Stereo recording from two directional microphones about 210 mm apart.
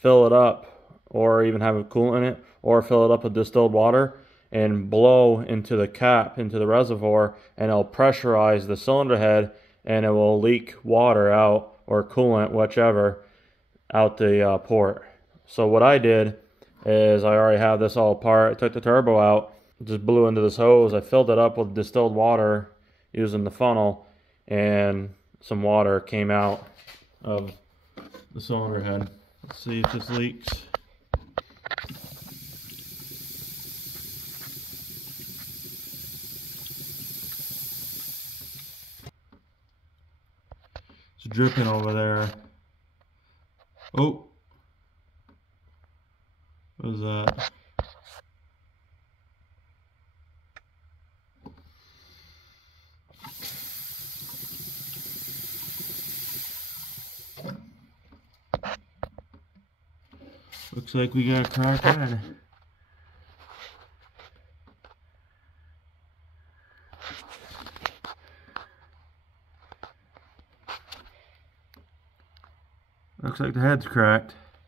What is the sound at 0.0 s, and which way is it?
Speech, centre (ahead or behind).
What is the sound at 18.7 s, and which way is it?
Speech, 5° left (ahead or behind).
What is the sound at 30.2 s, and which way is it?
Speech, 25° left (ahead or behind).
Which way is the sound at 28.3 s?
25° left (ahead or behind).